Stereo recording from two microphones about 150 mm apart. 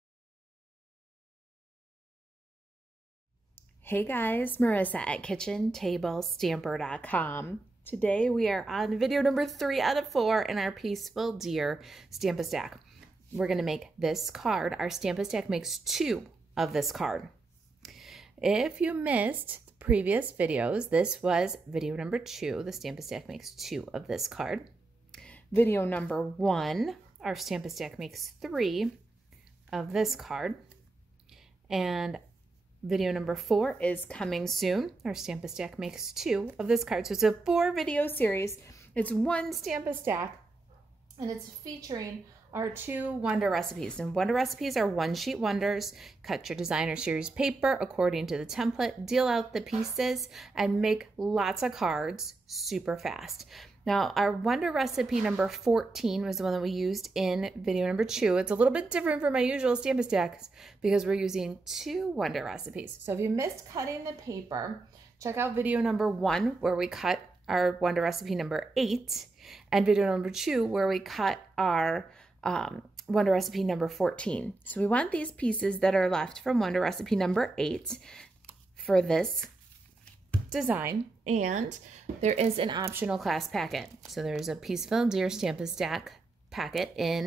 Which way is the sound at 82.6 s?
25° right (ahead or behind).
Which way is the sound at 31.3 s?
Centre (ahead or behind).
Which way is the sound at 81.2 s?
50° right (ahead or behind).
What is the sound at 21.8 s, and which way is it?
A woman's voice, 5° right (ahead or behind).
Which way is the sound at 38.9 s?
10° left (ahead or behind).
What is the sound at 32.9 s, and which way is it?
A woman's voice, centre (ahead or behind).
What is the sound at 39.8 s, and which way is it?
A woman's voice, 15° right (ahead or behind).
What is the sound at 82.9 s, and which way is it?
Speech, 5° right (ahead or behind).